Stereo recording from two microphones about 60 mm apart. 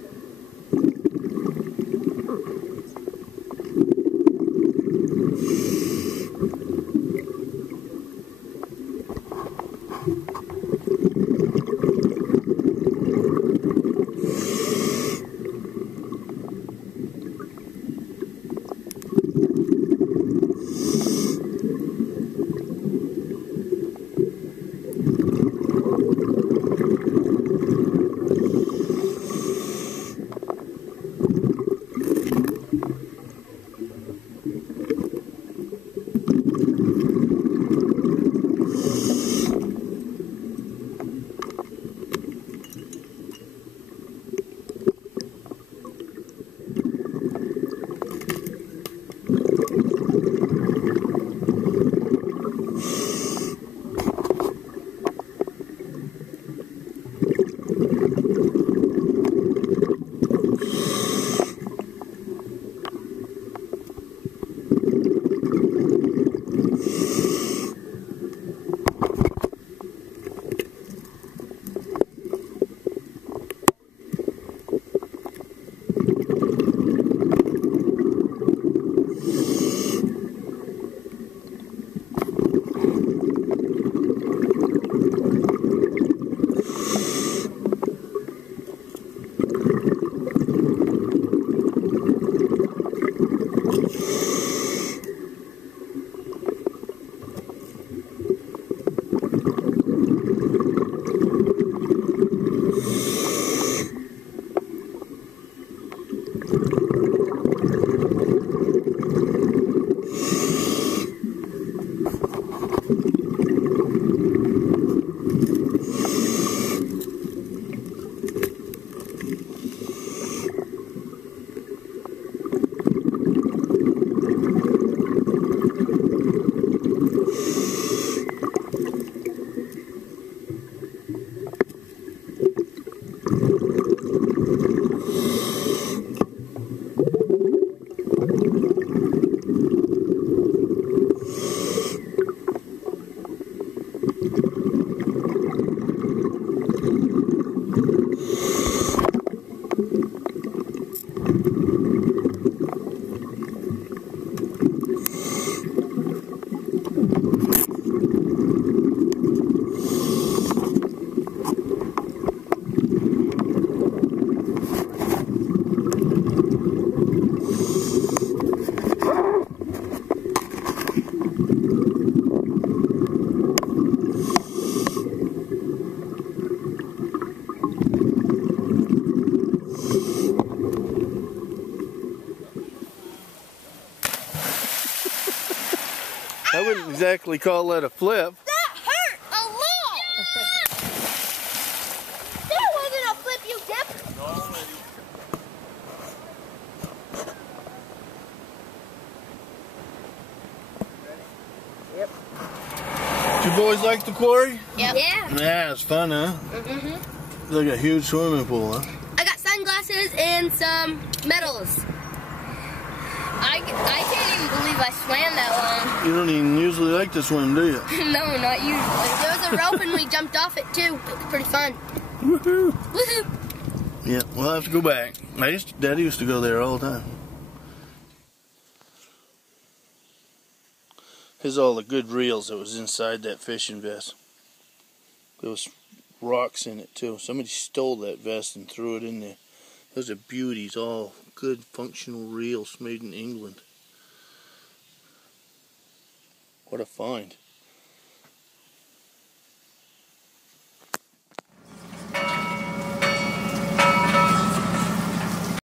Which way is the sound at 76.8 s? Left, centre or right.
Centre.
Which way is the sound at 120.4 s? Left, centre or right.
Centre.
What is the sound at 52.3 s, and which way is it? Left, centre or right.
Snort, centre.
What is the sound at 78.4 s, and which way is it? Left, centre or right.
Stomach rumble, centre.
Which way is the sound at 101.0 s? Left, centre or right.
Centre.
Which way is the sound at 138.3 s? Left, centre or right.
Centre.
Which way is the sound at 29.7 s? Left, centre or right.
Centre.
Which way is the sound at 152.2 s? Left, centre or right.
Centre.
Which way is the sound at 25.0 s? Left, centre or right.
Centre.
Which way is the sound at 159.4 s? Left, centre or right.
Centre.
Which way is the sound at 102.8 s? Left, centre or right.
Left.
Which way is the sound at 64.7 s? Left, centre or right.
Centre.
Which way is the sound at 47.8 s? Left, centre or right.
Centre.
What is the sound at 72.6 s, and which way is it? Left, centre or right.
Boat, centre.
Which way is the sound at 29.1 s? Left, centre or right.
Centre.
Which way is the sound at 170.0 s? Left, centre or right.
Centre.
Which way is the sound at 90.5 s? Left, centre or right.
Centre.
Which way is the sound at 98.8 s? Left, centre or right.
Centre.